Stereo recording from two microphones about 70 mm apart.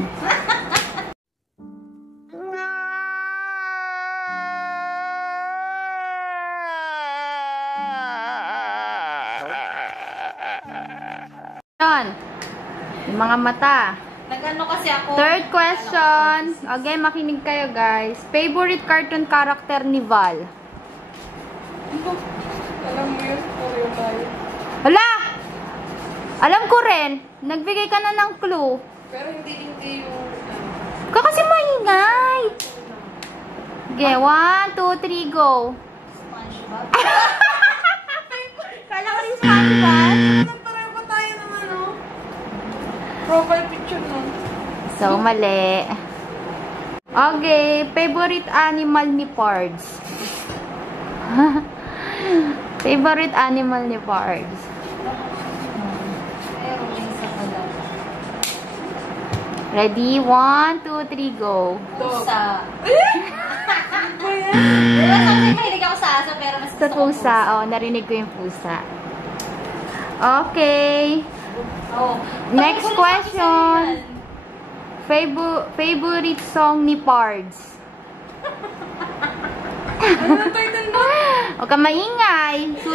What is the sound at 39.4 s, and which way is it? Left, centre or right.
Music, centre.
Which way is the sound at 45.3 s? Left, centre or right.
Left.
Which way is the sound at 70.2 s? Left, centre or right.
Right.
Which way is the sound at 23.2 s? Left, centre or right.
Right.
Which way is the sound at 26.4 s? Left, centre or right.
Centre.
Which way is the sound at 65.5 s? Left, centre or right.
Left.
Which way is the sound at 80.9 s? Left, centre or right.
Right.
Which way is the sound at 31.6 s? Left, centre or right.
Centre.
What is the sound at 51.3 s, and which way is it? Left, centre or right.
Speech, centre.